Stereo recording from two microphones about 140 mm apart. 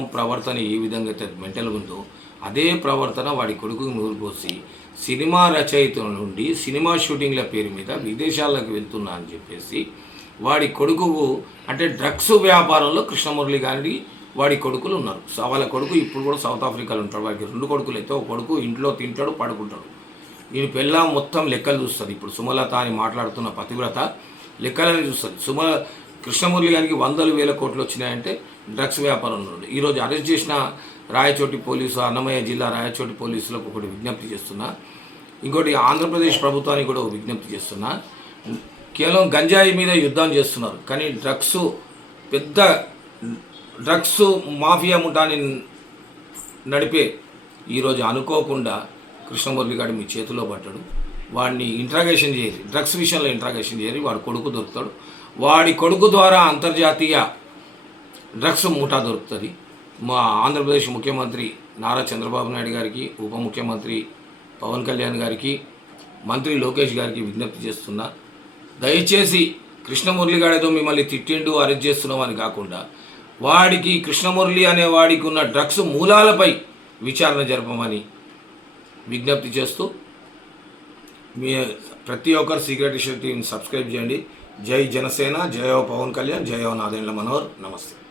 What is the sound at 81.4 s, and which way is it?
A man's voice, 10° right (ahead or behind).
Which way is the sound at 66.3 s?
15° right (ahead or behind).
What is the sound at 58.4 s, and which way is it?
A man's voice, 10° right (ahead or behind).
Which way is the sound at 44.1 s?
15° right (ahead or behind).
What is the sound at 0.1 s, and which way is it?
Speech, 10° right (ahead or behind).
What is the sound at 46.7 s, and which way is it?
A man's voice, 10° right (ahead or behind).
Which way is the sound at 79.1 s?
10° right (ahead or behind).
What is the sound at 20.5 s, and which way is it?
Speech, 15° right (ahead or behind).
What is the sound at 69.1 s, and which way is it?
A man's voice, 15° right (ahead or behind).